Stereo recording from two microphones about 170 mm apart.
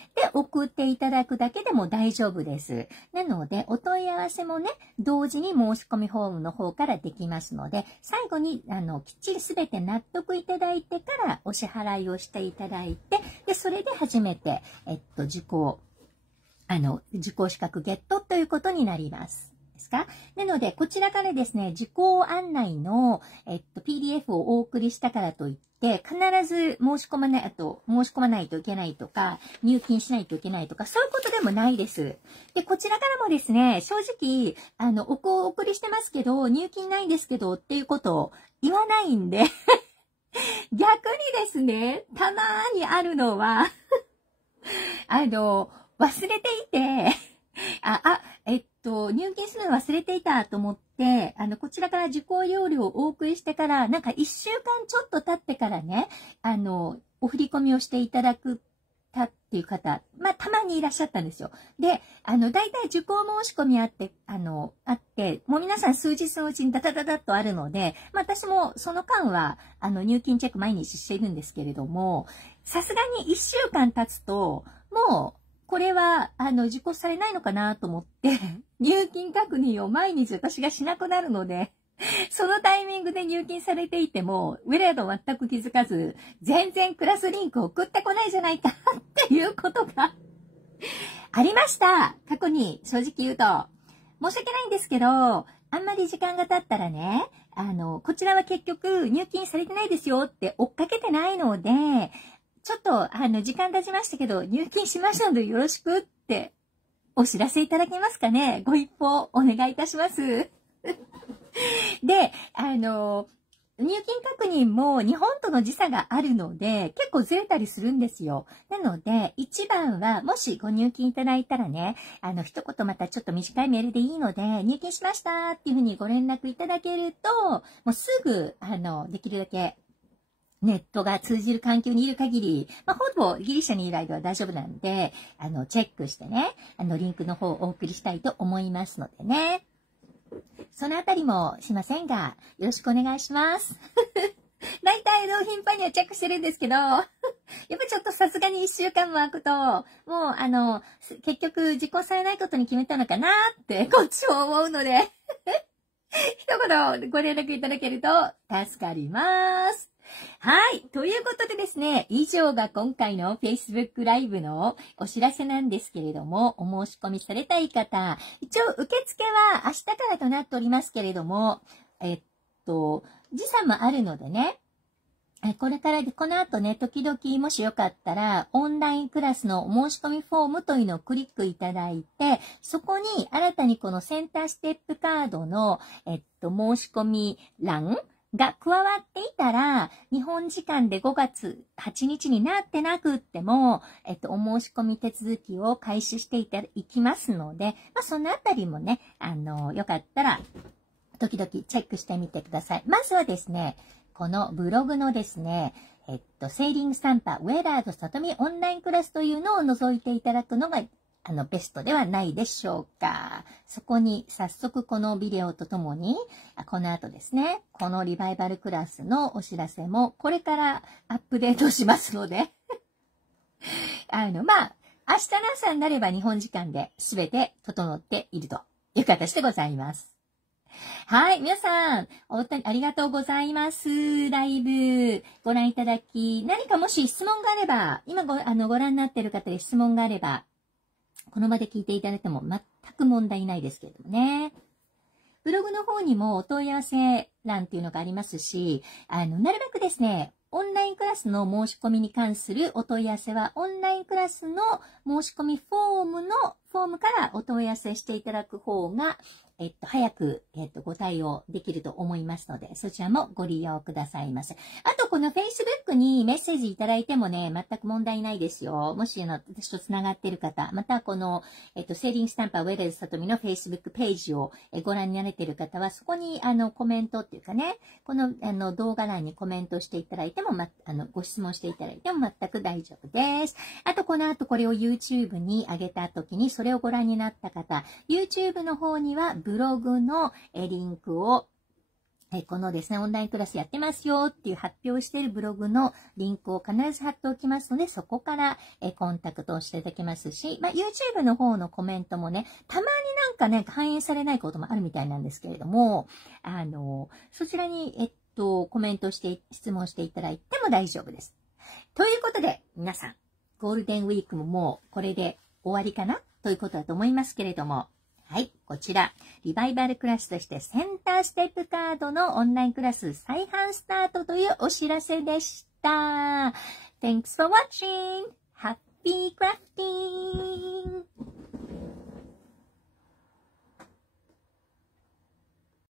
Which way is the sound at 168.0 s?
25° right (ahead or behind).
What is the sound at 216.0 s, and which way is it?
A woman's voice, 20° right (ahead or behind).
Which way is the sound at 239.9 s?
25° right (ahead or behind).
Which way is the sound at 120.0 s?
20° right (ahead or behind).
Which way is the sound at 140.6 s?
15° right (ahead or behind).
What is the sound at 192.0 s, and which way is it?
A woman's voice, centre (ahead or behind).